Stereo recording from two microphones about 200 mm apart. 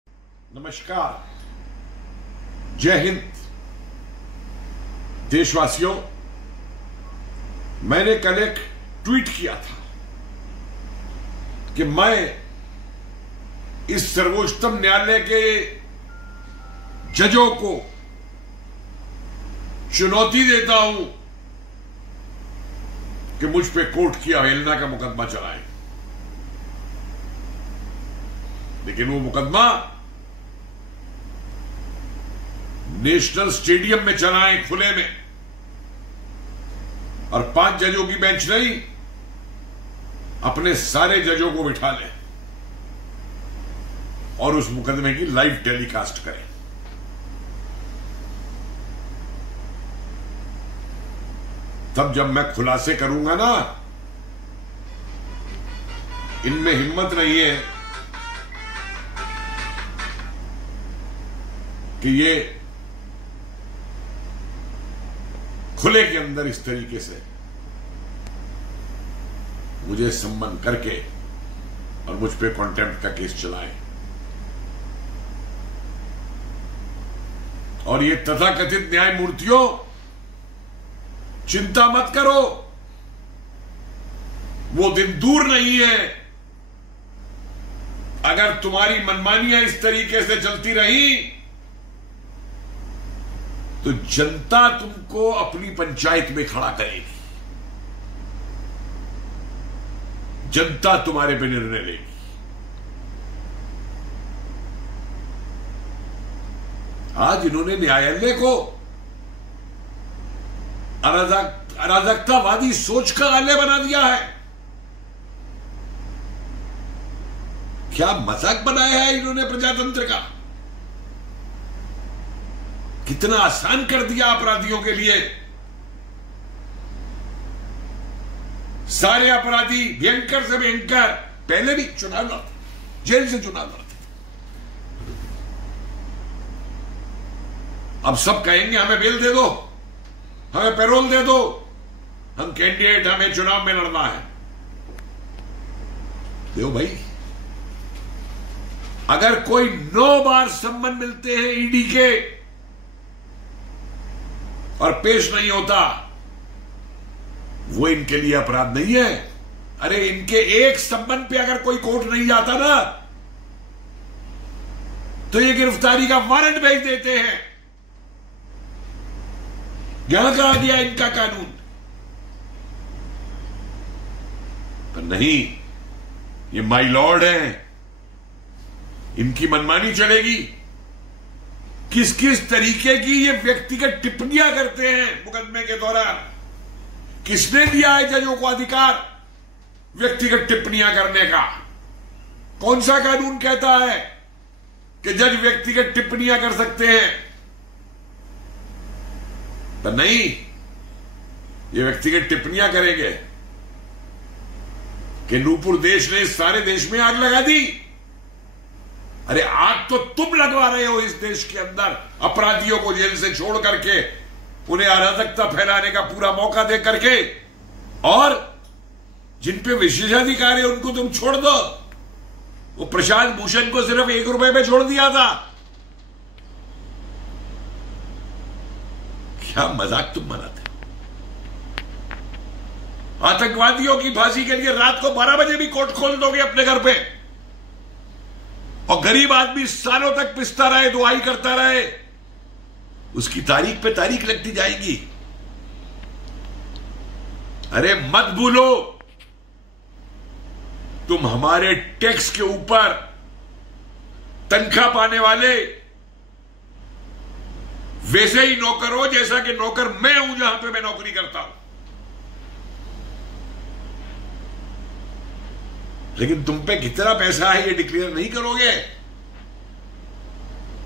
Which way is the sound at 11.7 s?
25° right (ahead or behind).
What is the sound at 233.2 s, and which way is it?
A man's voice, 10° right (ahead or behind).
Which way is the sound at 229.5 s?
10° right (ahead or behind).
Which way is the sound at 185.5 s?
20° right (ahead or behind).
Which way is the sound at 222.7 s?
10° right (ahead or behind).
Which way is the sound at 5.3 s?
25° right (ahead or behind).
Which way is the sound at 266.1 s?
15° right (ahead or behind).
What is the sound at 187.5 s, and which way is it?
A man's voice, 20° right (ahead or behind).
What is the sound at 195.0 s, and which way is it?
A man's voice, 20° right (ahead or behind).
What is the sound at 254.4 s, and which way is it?
A man's voice, 15° right (ahead or behind).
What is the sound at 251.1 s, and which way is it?
A man's voice, 15° right (ahead or behind).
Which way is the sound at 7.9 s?
25° right (ahead or behind).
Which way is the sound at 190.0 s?
20° right (ahead or behind).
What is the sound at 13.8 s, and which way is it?
A man's voice, 25° right (ahead or behind).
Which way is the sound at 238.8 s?
15° right (ahead or behind).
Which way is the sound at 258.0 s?
15° right (ahead or behind).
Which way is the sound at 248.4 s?
15° right (ahead or behind).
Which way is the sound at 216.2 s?
Centre (ahead or behind).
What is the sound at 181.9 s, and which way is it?
A man's voice, 25° right (ahead or behind).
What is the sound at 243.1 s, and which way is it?
A man's voice, 15° right (ahead or behind).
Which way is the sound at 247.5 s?
15° right (ahead or behind).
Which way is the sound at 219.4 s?
5° right (ahead or behind).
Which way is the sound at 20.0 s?
20° right (ahead or behind).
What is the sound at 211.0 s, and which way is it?
A man's voice, 20° right (ahead or behind).